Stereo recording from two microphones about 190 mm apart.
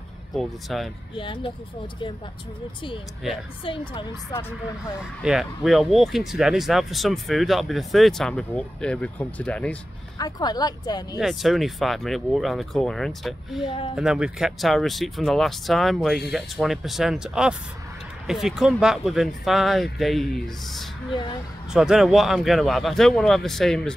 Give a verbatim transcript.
all the time. Yeah, I'm looking forward to getting back to a routine. Yeah. At the same time, I'm sad I'm going home. Yeah, we are walking to Denny's now for some food. That'll be the third time we've walked, uh, we've come to Denny's. I quite like Denny's. Yeah, it's only a five minute walk around the corner, isn't it? Yeah. And then we've kept our receipt from the last time where you can get twenty percent off if yeah. you come back within five days. Yeah. So I don't know what I'm going to have. I don't want to have the same as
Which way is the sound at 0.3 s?
Centre (ahead or behind).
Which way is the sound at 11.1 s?
Centre (ahead or behind).